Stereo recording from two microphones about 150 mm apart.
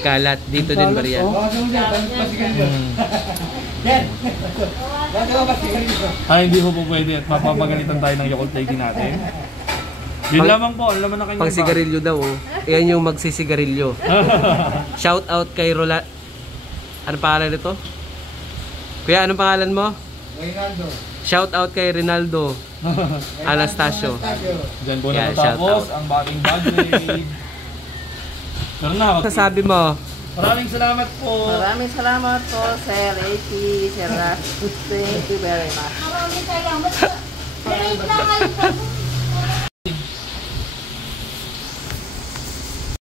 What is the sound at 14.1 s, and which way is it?
A man's voice, 50° left (ahead or behind).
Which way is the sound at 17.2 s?
15° right (ahead or behind).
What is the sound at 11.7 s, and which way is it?
Speech, 25° right (ahead or behind).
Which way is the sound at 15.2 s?
20° right (ahead or behind).